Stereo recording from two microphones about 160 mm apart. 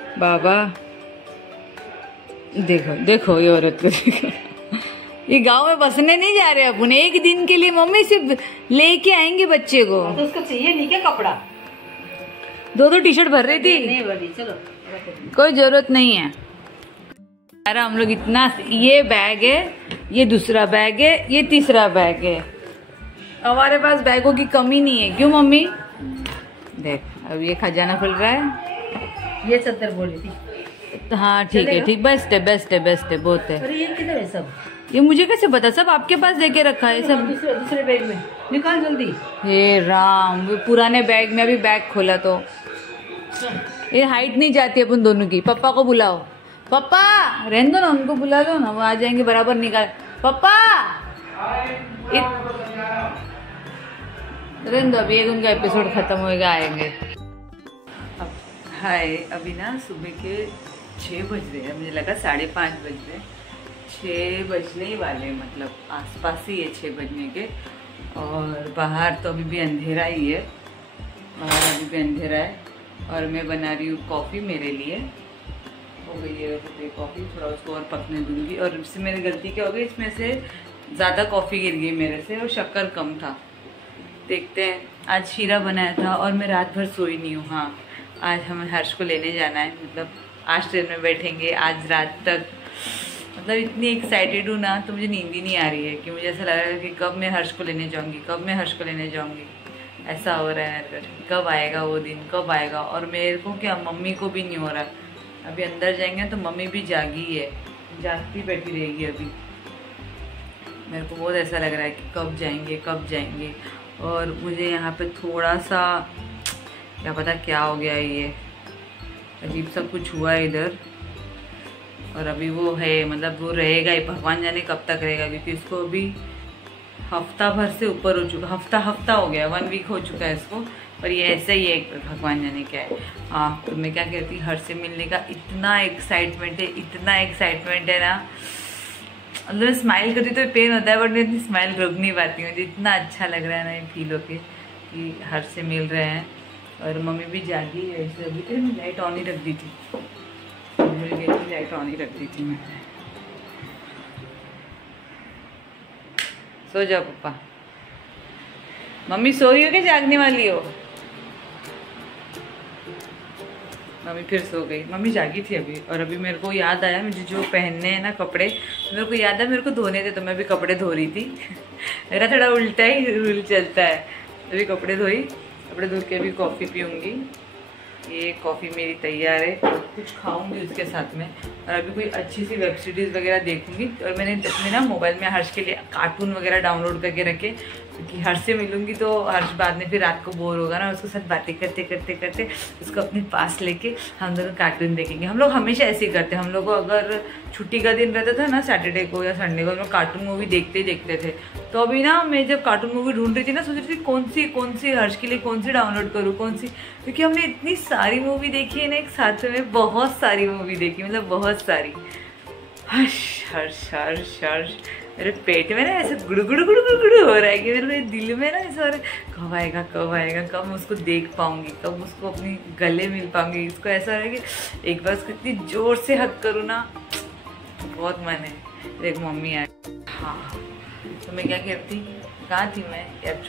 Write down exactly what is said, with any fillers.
बाबा देखो देखो ये औरत को देखो, ये गांव में बसने नहीं जा रहे अपन, एक दिन के लिए मम्मी सिर्फ लेके आएंगे बच्चे को। तो उसको चाहिए नहीं क्या कपड़ा? दो दो टी शर्ट भर रही थी। नहीं भरी, चलो कोई जरूरत नहीं है यार। हम लोग इतना, ये बैग है, ये दूसरा बैग है, ये तीसरा बैग है। हमारे पास बैगों की कमी नहीं है, क्यों मम्मी? देख अब ये खजाना खुल रहा है, ये चद्दर बोली थी। हाँ ठीक है, ठीक, बेस्ट है बेस्ट है बेस्ट है, बहुत है। अरे ये किधर है सब? ये मुझे कैसे पता? सब आपके पास लेके रखा है सब। दूसरे दूसरे बैग में निकाल जल्दी। हे राम, वो पुराने बैग में अभी बैग खोला तो ये हाइट नहीं जाती अपन दोनों की। पापा को बुलाओ, पापा रहने दो ना, उनको बुला दो ना, वो आ जाएंगे बराबर निकाल। पापा रहने दो, अभी एक उनका एपिसोड खत्म होएगा, आएंगे। हाय, अभी ना सुबह के छः बज रहे हैं, मुझे लगा साढ़े पाँच बज रहे, छः बजने ही वाले, मतलब आसपास ही है छः बजने के। और बाहर तो अभी भी अंधेरा ही है, बाहर अभी भी अंधेरा है। और मैं बना रही हूँ कॉफ़ी मेरे लिए। हो गई है तो कॉफ़ी, थोड़ा उसको और पकने दूँगी। और इससे मेरी गलती क्या हो गई, इसमें से ज़्यादा कॉफ़ी गिर गई मेरे से और शक्कर कम था। देखते हैं, आज शीरा बनाया था और मैं रात भर सोई नहीं हूँ। हाँ, आज हमें हर्ष को लेने जाना है, मतलब आज ट्रेन में बैठेंगे आज रात तक। मतलब इतनी एक्साइटेड हूँ ना, तो मुझे नींद ही नहीं आ रही है कि मुझे ऐसा लग रहा है कि कब मैं हर्ष को लेने जाऊँगी, कब मैं हर्ष को लेने जाऊँगी। ऐसा हो रहा है, कब आएगा वो दिन, कब आएगा। और मेरे को क्या, मम्मी को भी नहीं हो रहा। अभी अंदर जाएंगे तो मम्मी भी जागी है, जागती बैठी रहेगी अभी। मेरे को बहुत ऐसा लग रहा है कि कब जाएंगे कब जाएंगे। और मुझे यहाँ पे थोड़ा सा क्या पता क्या हो गया है, ये अजीब सा कुछ हुआ है इधर। और अभी वो है, मतलब वो रहेगा ही, भगवान जाने कब तक रहेगा, क्योंकि इसको अभी हफ्ता भर से ऊपर हो चुका, हफ्ता हफ्ता हो गया, वन वीक हो चुका है इसको। पर ये ऐसा ही है, भगवान जाने क्या है। हाँ, तो मैं क्या कहती, हर्ष से मिलने का इतना एक्साइटमेंट है, इतना एक्साइटमेंट है ना, मतलब स्माइल करती तो पेन होता है, बट मैं इतनी स्माइल रोक नहीं पाती हूँ। मुझे इतना अच्छा लग रहा है ना ये फील होके कि हर्ष से मिल रहे हैं। और मम्मी भी जागी है, ऐसे अभी तो मैं लाइट ऑन ही रख दी थी, भूल गई थी, लाइट ऑन ही रख दी थी मैं। सो जाओ पापा। मम्मी सो रही हो कि जागने वाली हो? मम्मी फिर सो गई। मम्मी जागी थी अभी। और अभी मेरे को याद आया, मुझे जो पहनने हैं ना कपड़े, मेरे को याद है मेरे को धोने थे, तो मैं भी कपड़े धो रही थी। मेरा थोड़ा उल्टा ही रूल चलता है। अभी कपड़े धोई, कपड़े धो के अभी कॉफ़ी पीऊँगी। ये कॉफ़ी मेरी तैयार है, कुछ खाऊंगी उसके साथ में। और अभी कोई अच्छी सी वेब सीरीज़ वगैरह देखूंगी। और मैंने अपने ना मोबाइल में हर्ष के लिए कार्टून वगैरह डाउनलोड करके रखे, क्योंकि हर्ष से मिलूंगी तो हर्ष बाद में फिर रात को बोर होगा ना, उसके साथ बातें करते करते करते उसको अपने पास लेके हम लोग कार्टून देखेंगे। हम लोग हमेशा ऐसे ही करते हैं। हम लोग को अगर छुट्टी का दिन रहता था ना, सैटरडे को या संडे को, हम लोग कार्टून मूवी देखते ही देखते थे। तो अभी ना मैं जब कार्टून मूवी ढूंढ रही थी ना, सोच रही थी कौन सी कौन सी हर्ष के लिए कौन सी डाउनलोड करूँ, कौन सी, क्योंकि हमने इतनी सारी मूवी देखी है ना एक साथ में, बहुत सारी मूवी देखी, मतलब बहुत सारी। हर्ष हर्ष हर्ष हर्ष मेरे पेट में ना ऐसे गुड़ु गुड़ु गुड़ु गुड़ु हो रहा है कि मेरे दिल में ना ऐसा हो रहा है कब आएगा कब आएगा, कब मैं उसको देख पाऊंगी, कब उसको अपनी गले मिल पाऊंगी। इसको ऐसा हो रहा है कि एक बार उसको इतनी जोर से हक करूँ ना, बहुत मन है। देख मम्मी आए। हाँ, तो मैं क्या कहती, कहाँ थी मैं,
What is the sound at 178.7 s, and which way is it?
Speech, 5° left (ahead or behind).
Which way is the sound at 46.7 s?
25° left (ahead or behind).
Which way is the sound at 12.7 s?
50° left (ahead or behind).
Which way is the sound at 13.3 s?
20° left (ahead or behind).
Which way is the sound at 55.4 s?
25° left (ahead or behind).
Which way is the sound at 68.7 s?
5° right (ahead or behind).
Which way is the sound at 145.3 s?
10° left (ahead or behind).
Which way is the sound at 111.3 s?
10° left (ahead or behind).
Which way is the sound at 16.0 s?
5° left (ahead or behind).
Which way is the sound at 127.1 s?
10° left (ahead or behind).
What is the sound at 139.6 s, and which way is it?
Speech, 10° left (ahead or behind).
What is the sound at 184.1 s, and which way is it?
A man's voice, centre (ahead or behind).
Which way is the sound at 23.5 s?
10° left (ahead or behind).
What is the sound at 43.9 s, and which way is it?
A woman's voice, 30° left (ahead or behind).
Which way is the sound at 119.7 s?
15° left (ahead or behind).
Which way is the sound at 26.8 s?
15° left (ahead or behind).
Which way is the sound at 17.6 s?
Centre (ahead or behind).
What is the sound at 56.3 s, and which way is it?
A woman's voice, centre (ahead or behind).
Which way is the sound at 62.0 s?
10° right (ahead or behind).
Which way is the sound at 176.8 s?
5° left (ahead or behind).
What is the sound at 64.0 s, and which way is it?
Speech, 10° right (ahead or behind).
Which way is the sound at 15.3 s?
20° left (ahead or behind).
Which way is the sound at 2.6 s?
40° left (ahead or behind).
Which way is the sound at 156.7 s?
Centre (ahead or behind).